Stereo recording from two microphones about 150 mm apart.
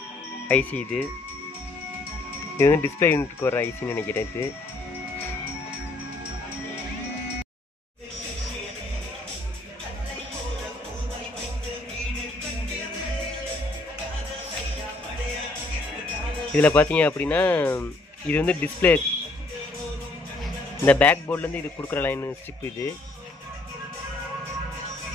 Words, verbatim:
IC இது இது வந்து டிஸ்பிளே யூனிட்டுக்கு வர ஐசின்னு நினைக்கிறேன். இது இதில் பார்த்தீங்க அப்படின்னா இது வந்து டிஸ்பிளே இந்த பேக் போர்ட்லேருந்து இது கொடுக்குற லைன் ஸ்ட்ரிப் இது.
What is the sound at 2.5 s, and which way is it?
Speech, 20° left (ahead or behind).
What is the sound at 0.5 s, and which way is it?
Speech, 10° left (ahead or behind).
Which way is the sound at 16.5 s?
10° left (ahead or behind).